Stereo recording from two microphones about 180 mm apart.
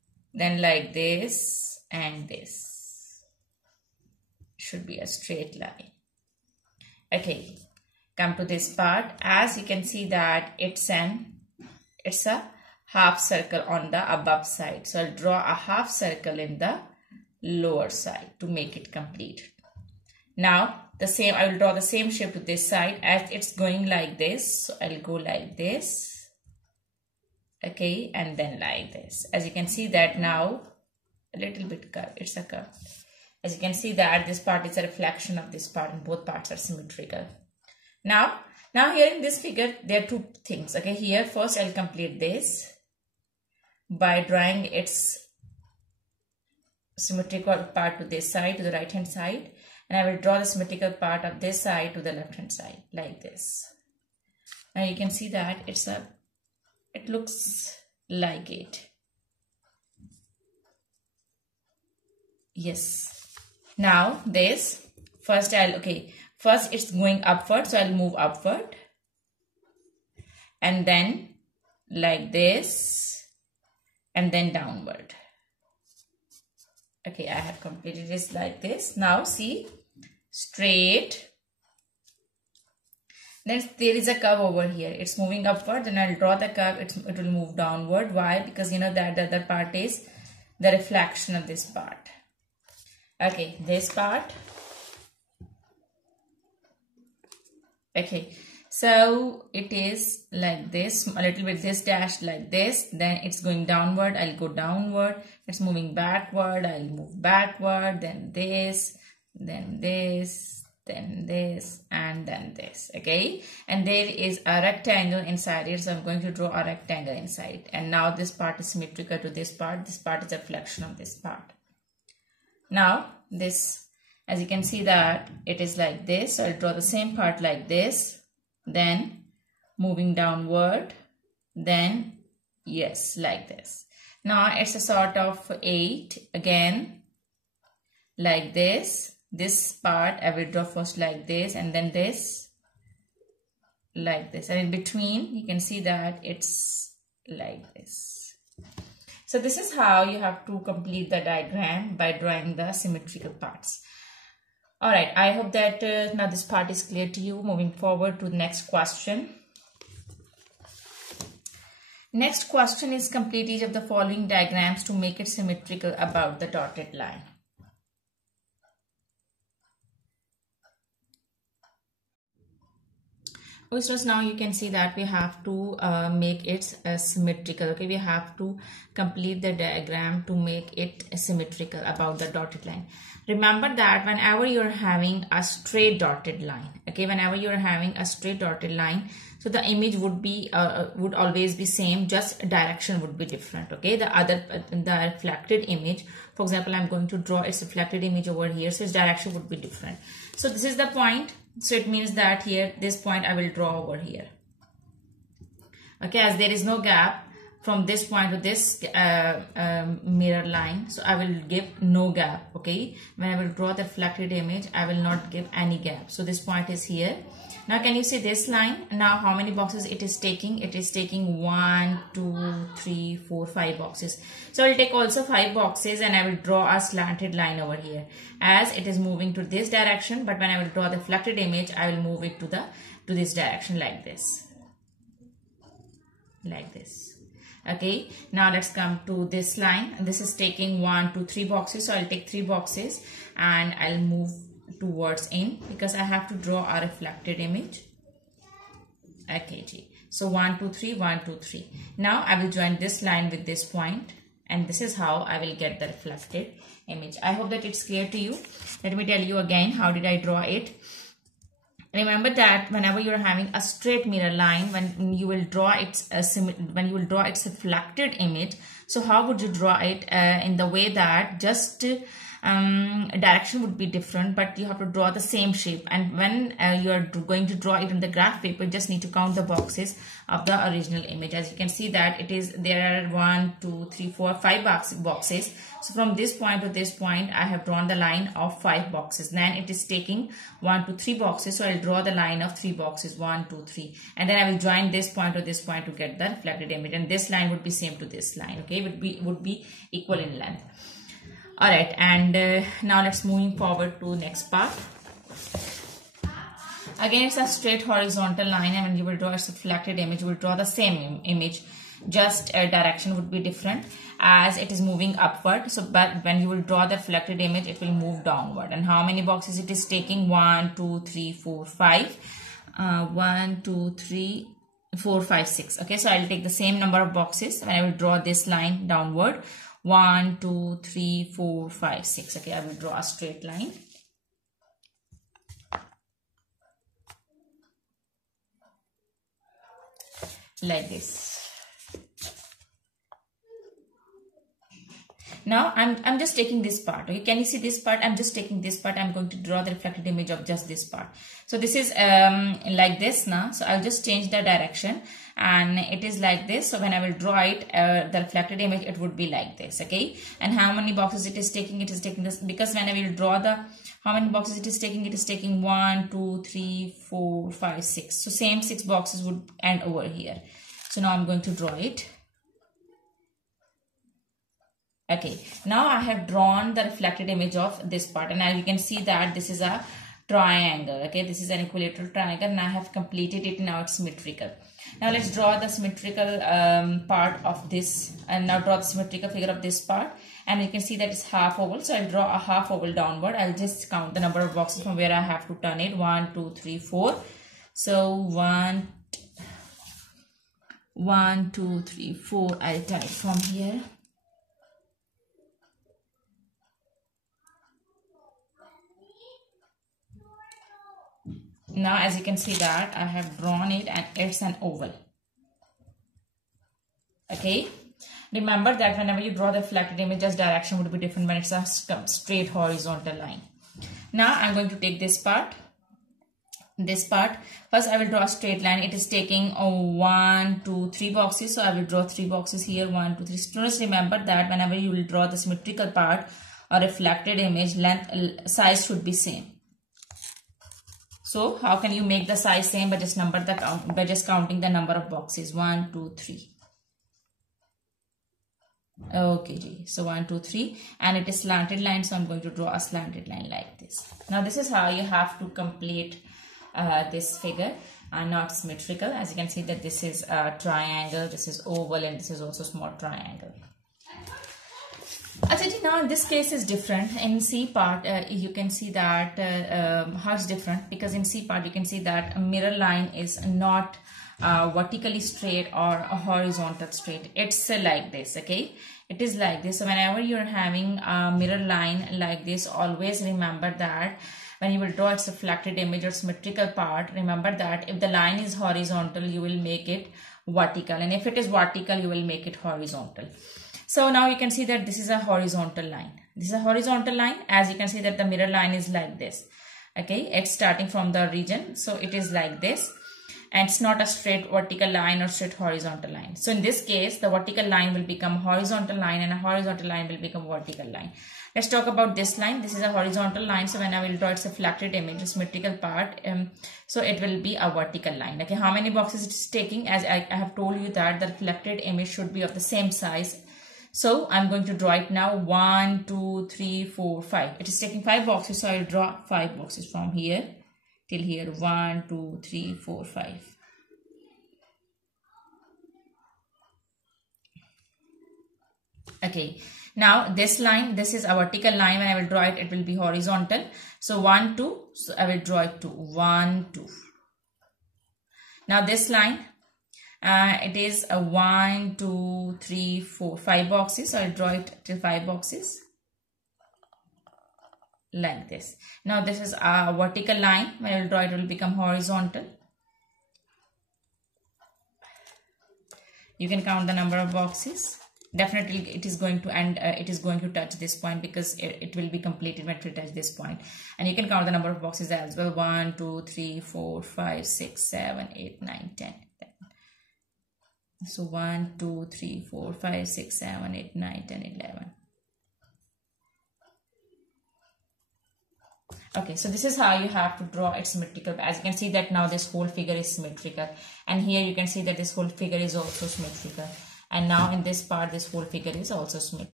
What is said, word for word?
Then like this and this should be a straight line. Okay, come to this part. As you can see that it's an it's a half circle on the above side. So I'll draw a half circle in the lower side to make it complete. Now the same, I will draw the same shape to this side as it's going like this. So I'll go like this. Okay, and then like this. As you can see that now a little bit curve, it's a curve. As you can see that this part is a reflection of this part and both parts are symmetrical. Now, now here in this figure, there are two things. Okay, here first I'll complete this by drawing its symmetrical part to this side, to the right hand side. And I will draw the symmetrical part of this side to the left hand side like this. Now you can see that it's a, it looks like it. Yes. Now this, first I'll, okay, first it's going upward, so I'll move upward. And then like this, and then downward. Okay, I have completed this like this. Now see, straight. Then there is a curve over here. It's moving upward, then I'll draw the curve. It's, it will move downward. Why? Because you know that the other part is the reflection of this part. Okay, this part. Okay, so it is like this, a little bit this dash like this, then it's going downward, I'll go downward, it's moving backward, I'll move backward, then this, then this, then this, and then this. Okay, and there is a rectangle inside it, so I'm going to draw a rectangle inside. And now this part is symmetrical to this part, this part is a reflection of this part. Now this, as you can see that it is like this, so I'll draw the same part like this, then moving downward, then yes, like this. Now it's a sort of eight again, like this. This part I will draw first like this, and then this, like this, and in between you can see that it's like this. So this is how you have to complete the diagram, by drawing the symmetrical parts. Alright, I hope that uh, now this part is clear to you. Moving forward to the next question. Next question is complete each of the following diagrams to make it symmetrical about the dotted line. Okay, so now you can see that we have to uh, make it uh, symmetrical. Okay, we have to complete the diagram to make it symmetrical about the dotted line. Remember that whenever you're having a straight dotted line, okay, whenever you're having a straight dotted line, so the image would be uh, would always be same, just direction would be different. Okay, the other uh, the reflected image, for example, I'm going to draw its reflected image over here, so its direction would be different. So this is the point. So it means that here, this point I will draw over here. Okay, as there is no gap from this point to this uh, um, mirror line, so I will give no gap. Okay, when I will draw the reflected image, I will not give any gap. So this point is here. Now can you see this line? Now how many boxes it is taking? It is taking one, two, three, four, five boxes. So I will take also five boxes and I will draw a slanted line over here, as it is moving to this direction, but when I will draw the reflected image, I will move it to the to this direction like this. Like this. Okay, now let's come to this line. This is taking one, two, three boxes. So I'll take three boxes and I'll move towards in, because I have to draw a reflected image. Okay, G. So one, two, three, one, two, three. Now I will join this line with this point, and this is how I will get the reflected image. I hope that it's clear to you. Let me tell you again, how did I draw it? Remember that whenever you are having a straight mirror line, when you will draw its uh, when you will draw its reflected image, so how would you draw it? Uh, in the way that just um, direction would be different, but you have to draw the same shape. And when uh, you are going to draw it on the graph paper, you just need to count the boxes of the original image. As you can see that it is there are one, two, three, four, five box boxes. So from this point to this point, I have drawn the line of five boxes. Then it is taking one, two, three boxes. So I'll draw the line of three boxes, one, two, three. And then I will join this point to this point to get the reflected image. And this line would be same to this line. Okay, would be would be equal in length. All right, and uh, now let's moving forward to next part. Again, it's a straight horizontal line, and when you will draw its reflected image, you will draw the same im image. Just uh, direction would be different as it is moving upward. So, but when you will draw the reflected image, it will move downward. And how many boxes it is taking? One, two, three, four, five. Uh, one, two, three, four, five, six. Okay, so I will take the same number of boxes when I will draw this line downward. One, two, three, four, five, six. Okay, I will draw a straight line. Like this. Now I'm, I'm just taking this part. Okay, can you see this part? I'm just taking this part. I'm going to draw the reflected image of just this part. So this is um, like this now. So I'll just change the direction and it is like this. So when I will draw it, uh, the reflected image, it would be like this. Okay. And how many boxes it is taking? It is taking this because when I will draw the, how many boxes it is taking? It is taking one, two, three, four, five, six. So same six boxes would end over here. So now I'm going to draw it. Okay, now I have drawn the reflected image of this part, and now you can see that this is a triangle. Okay, this is an equilateral triangle, and I have completed it. Now it's symmetrical. Now let's draw the symmetrical um, part of this, and now draw the symmetrical figure of this part, and you can see that it's half oval. So I'll draw a half oval downward. I'll just count the number of boxes from where I have to turn it. One, two, three, four. So one, one, two, three, four. I'll turn it from here. Now as you can see that I have drawn it and it's an oval. Okay, remember that whenever you draw the reflected image, just direction would be different when it's a straight horizontal line. Now I'm going to take this part. This part first I will draw a straight line. It is taking oh, one, two, three boxes. So I will draw three boxes here. One, two, three. Students, remember that whenever you will draw the symmetrical part or reflected image, length size should be same. So how can you make the size same by just number the count by just counting the number of boxes? One, two, three. Okay, G. So one, two, three, and it is slanted line. So I'm going to draw a slanted line like this. Now this is how you have to complete uh, this figure, and uh, not symmetrical. As you can see that this is a triangle, this is oval, and this is also small triangle. Actually, now in this case is different. In C part, uh, you can see that uh, um, how it's different, because in C part you can see that a mirror line is not uh, vertically straight or a horizontal straight. It's uh, like this. Okay, it is like this. So whenever you're having a mirror line like this, always remember that when you will draw its reflected image or symmetrical part, remember that if the line is horizontal, you will make it vertical, and if it is vertical, you will make it horizontal. So now you can see that this is a horizontal line. This is a horizontal line. As you can see that the mirror line is like this. Okay, it's starting from the region. So it is like this. And it's not a straight vertical line or straight horizontal line. So in this case, the vertical line will become horizontal line and a horizontal line will become vertical line. Let's talk about this line. This is a horizontal line. So when I will draw its reflected image, the symmetrical part, um, so it will be a vertical line. Okay, how many boxes it is taking? As I, I have told you that the reflected image should be of the same size. So I'm going to draw it now. One, two, three, four, five. It is taking five boxes. So I'll draw five boxes from here till here. One, two, three, four, five. Okay. Now this line, this is a vertical line. When I will draw it, it will be horizontal. So one, two. So I will draw it to one, two. Now this line. Uh, it is a one, two, three, four, five boxes. So I'll draw it to five boxes like this. Now this is a vertical line. When I will draw it, it will become horizontal. You can count the number of boxes. Definitely it is going to end, uh, it is going to touch this point, because it, it will be completed when it will touch this point. And you can count the number of boxes as well. one, two, three, four, five, six, seven, eight, nine, ten. So one, two, three, four, five, six, seven, eight, nine, ten, eleven. Okay, so this is how you have to draw it symmetrical. As you can see that now this whole figure is symmetrical. And here you can see that this whole figure is also symmetrical. And now in this part, this whole figure is also symmetrical.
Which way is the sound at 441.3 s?
55° right (ahead or behind).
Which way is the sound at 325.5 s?
50° right (ahead or behind).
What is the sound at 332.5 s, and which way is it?
Speech, 40° right (ahead or behind).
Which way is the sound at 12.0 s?
50° right (ahead or behind).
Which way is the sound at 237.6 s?
45° right (ahead or behind).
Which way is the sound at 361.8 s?
50° right (ahead or behind).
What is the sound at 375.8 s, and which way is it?
Speech, 45° right (ahead or behind).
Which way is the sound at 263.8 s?
40° right (ahead or behind).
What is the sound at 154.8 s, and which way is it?
A woman's voice, 40° right (ahead or behind).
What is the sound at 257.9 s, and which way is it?
A woman's voice, 40° right (ahead or behind).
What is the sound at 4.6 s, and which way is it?
A woman's voice, 50° right (ahead or behind).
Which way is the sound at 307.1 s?
45° right (ahead or behind).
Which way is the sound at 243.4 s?
45° right (ahead or behind).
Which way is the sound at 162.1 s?
55° right (ahead or behind).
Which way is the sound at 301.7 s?
45° right (ahead or behind).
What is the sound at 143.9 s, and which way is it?
Speech, 55° right (ahead or behind).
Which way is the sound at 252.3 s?
45° right (ahead or behind).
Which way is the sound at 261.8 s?
45° right (ahead or behind).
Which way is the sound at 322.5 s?
60° right (ahead or behind).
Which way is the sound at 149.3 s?
40° right (ahead or behind).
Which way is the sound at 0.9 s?
55° right (ahead or behind).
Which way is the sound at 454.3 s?
45° right (ahead or behind).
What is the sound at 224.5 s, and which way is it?
A woman's voice, 45° right (ahead or behind).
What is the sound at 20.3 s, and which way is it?
A woman's voice, 50° right (ahead or behind).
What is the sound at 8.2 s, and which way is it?
A woman's voice, 50° right (ahead or behind).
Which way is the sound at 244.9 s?
50° right (ahead or behind).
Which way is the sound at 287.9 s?
45° right (ahead or behind).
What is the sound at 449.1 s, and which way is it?
A woman's voice, 50° right (ahead or behind).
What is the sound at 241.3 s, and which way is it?
A woman's voice, 45° right (ahead or behind).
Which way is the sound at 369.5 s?
50° right (ahead or behind).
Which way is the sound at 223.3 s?
40° right (ahead or behind).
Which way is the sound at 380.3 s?
50° right (ahead or behind).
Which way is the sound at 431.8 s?
50° right (ahead or behind).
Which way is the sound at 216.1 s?
45° right (ahead or behind).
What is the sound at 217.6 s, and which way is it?
A woman's voice, 45° right (ahead or behind).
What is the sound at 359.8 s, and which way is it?
Speech, 50° right (ahead or behind).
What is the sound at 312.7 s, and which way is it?
A woman's voice, 50° right (ahead or behind).